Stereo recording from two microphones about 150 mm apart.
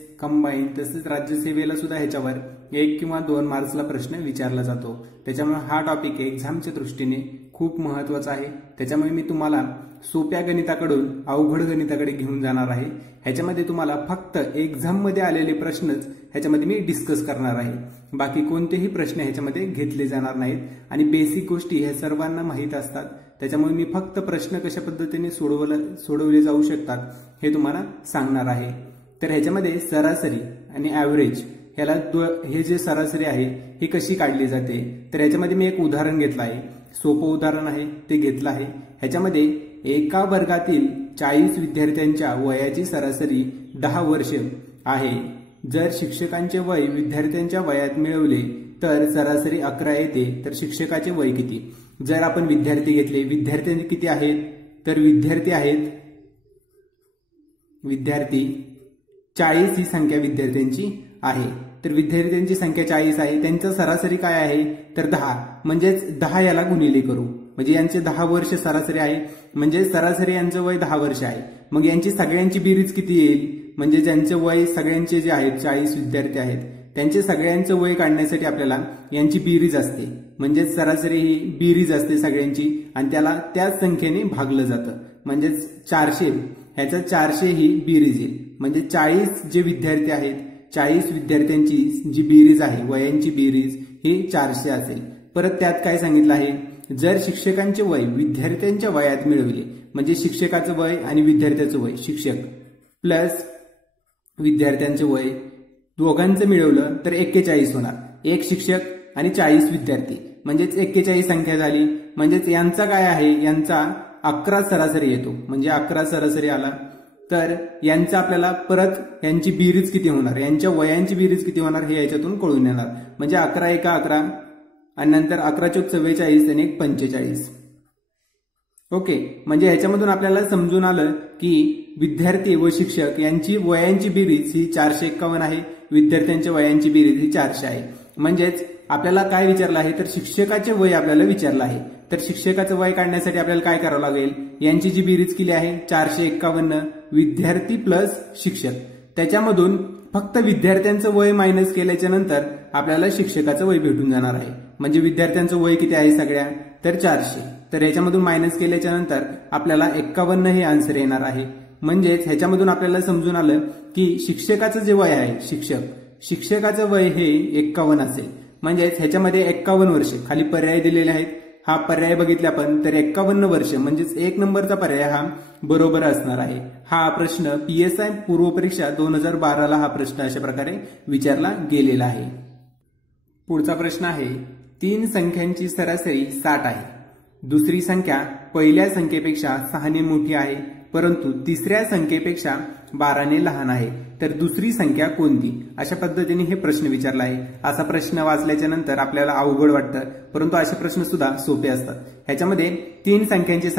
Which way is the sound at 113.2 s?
30° left (ahead or behind).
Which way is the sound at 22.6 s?
20° left (ahead or behind).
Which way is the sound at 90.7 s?
30° left (ahead or behind).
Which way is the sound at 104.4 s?
30° left (ahead or behind).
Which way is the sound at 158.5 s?
30° left (ahead or behind).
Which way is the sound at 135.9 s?
30° left (ahead or behind).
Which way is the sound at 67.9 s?
30° left (ahead or behind).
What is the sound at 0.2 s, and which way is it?
A man's voice, 25° left (ahead or behind).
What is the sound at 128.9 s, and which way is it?
A man's voice, 30° left (ahead or behind).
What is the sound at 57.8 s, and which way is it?
A woman's voice, 30° left (ahead or behind).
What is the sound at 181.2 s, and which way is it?
Speech, 30° left (ahead or behind).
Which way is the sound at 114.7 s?
30° left (ahead or behind).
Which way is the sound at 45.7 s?
30° left (ahead or behind).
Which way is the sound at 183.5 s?
20° left (ahead or behind).